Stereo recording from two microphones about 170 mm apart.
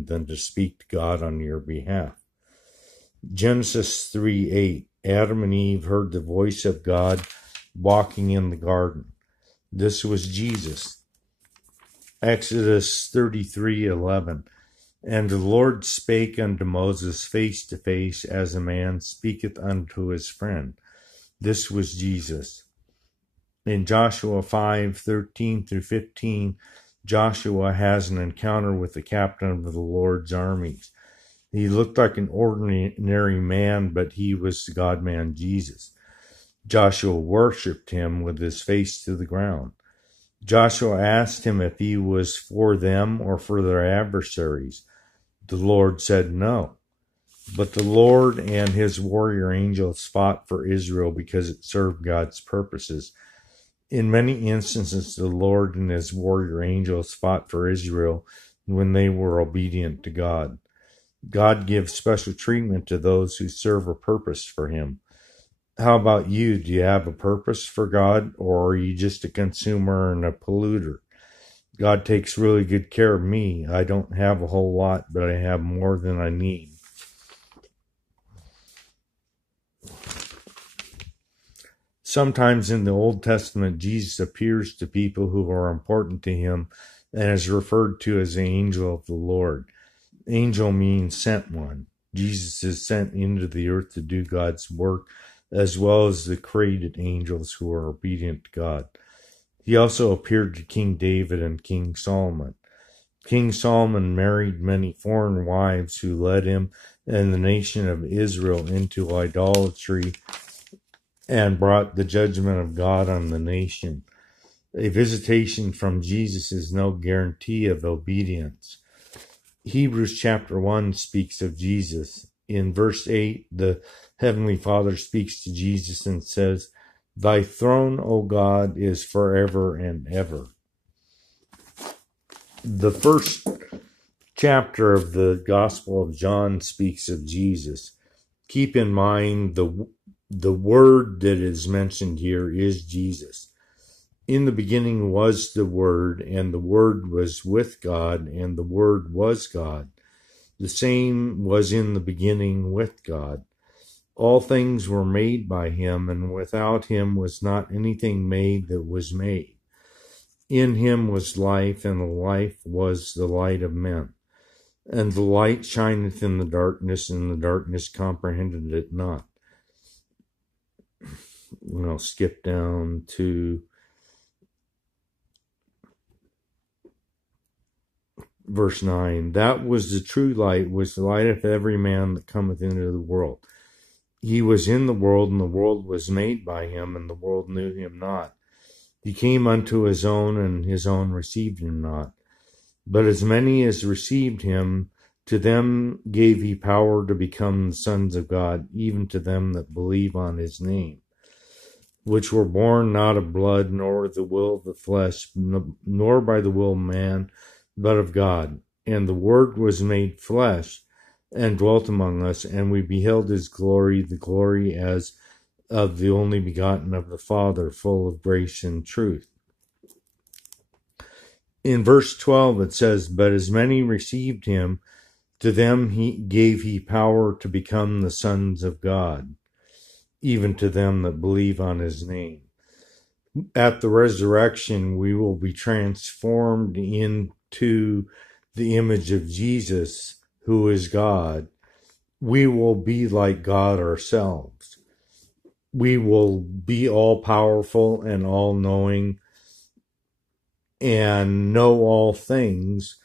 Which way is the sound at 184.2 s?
10° left (ahead or behind).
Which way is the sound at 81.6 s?
Centre (ahead or behind).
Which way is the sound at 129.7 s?
5° right (ahead or behind).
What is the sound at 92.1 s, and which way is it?
Speech, 5° left (ahead or behind).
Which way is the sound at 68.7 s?
5° left (ahead or behind).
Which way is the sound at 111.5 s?
Centre (ahead or behind).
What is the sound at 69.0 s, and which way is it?
Speech, centre (ahead or behind).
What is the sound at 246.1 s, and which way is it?
Speech, 5° left (ahead or behind).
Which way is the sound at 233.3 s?
5° left (ahead or behind).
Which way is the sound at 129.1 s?
25° right (ahead or behind).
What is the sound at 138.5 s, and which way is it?
Speech, centre (ahead or behind).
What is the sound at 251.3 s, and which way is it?
Speech, centre (ahead or behind).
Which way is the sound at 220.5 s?
10° left (ahead or behind).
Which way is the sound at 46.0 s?
10° left (ahead or behind).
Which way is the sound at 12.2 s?
5° left (ahead or behind).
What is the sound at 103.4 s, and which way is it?
Speech, 5° left (ahead or behind).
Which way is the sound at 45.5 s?
5° left (ahead or behind).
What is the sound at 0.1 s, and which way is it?
Speech, 5° left (ahead or behind).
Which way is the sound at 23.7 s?
5° left (ahead or behind).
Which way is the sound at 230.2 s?
5° left (ahead or behind).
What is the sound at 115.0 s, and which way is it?
Speech, 5° right (ahead or behind).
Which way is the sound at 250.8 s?
10° left (ahead or behind).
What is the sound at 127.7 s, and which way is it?
Speech, 10° right (ahead or behind).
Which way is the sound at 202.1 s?
Centre (ahead or behind).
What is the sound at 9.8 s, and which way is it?
Speech, centre (ahead or behind).